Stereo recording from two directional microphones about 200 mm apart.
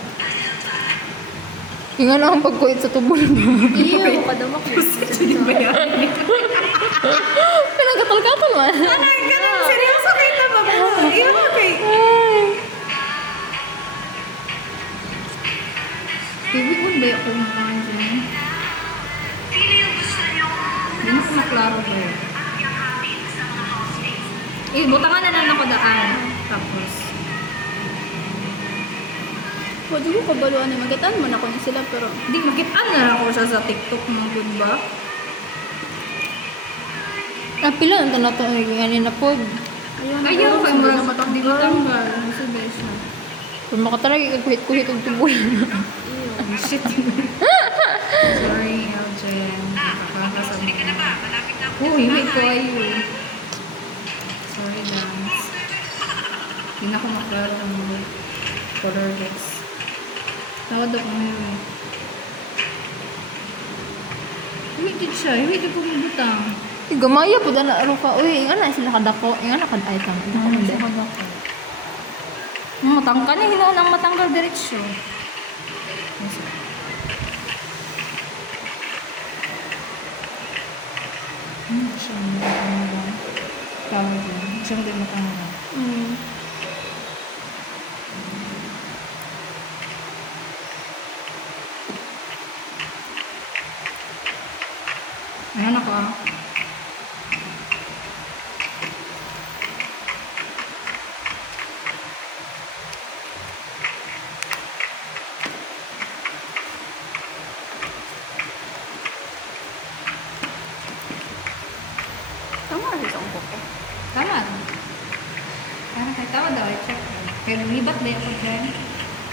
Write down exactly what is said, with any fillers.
Yung nga lang ang pagkulit sa tubo na ba? Iyo, kadamak mo. Sige ba yan? Pinagkatol-katol man. Ano, ganun, seryoso kayo na ba? Iyo, okay. Baby, kung ba yung kumakaan dyan? Hindi na ko maklaro ba yun? Eh, butangan na lang ako daan. Tapos. Pwede ko kabaluan na magitaan man ako niya sila pero hindi, magitaan na lang ako siya sa TikTok mga good ba? Ah, pila ang tanong ito ngayon na po. Ayaw kayo mga matang di ba? Masa best na. Kung makatarag, kuhit-kuhit ang tubulan. Shit. Sorry, Eljen. Nakakasal mo. Oh, himit ko ayo. Sorry, Dance. Hindi na ako maklaro ng mga color guys. Tawad ako ngayon. Himit siya. Himit ko bubutang. Gamaya po na araw ka. Uy, nga na sila kadako. Nga na kadaitan. Nga na sila kadako. Matangka niya. Hinoon ang matanggal diretsyo. Hmm, siya ang matanggal. Tawad yun. Siya ang matanggal. Hmm. Ayan ako ah. Tama rin sa umpok ko. Tama. Parang kay tama daw. I-check. Kaya lumibat na ako dyan.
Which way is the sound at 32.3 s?
50° left (ahead or behind).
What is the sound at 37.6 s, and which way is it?
A woman's voice, 25° right (ahead or behind).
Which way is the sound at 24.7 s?
55° left (ahead or behind).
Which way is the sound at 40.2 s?
55° left (ahead or behind).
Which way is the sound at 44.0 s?
25° right (ahead or behind).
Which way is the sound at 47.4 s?
20° right (ahead or behind).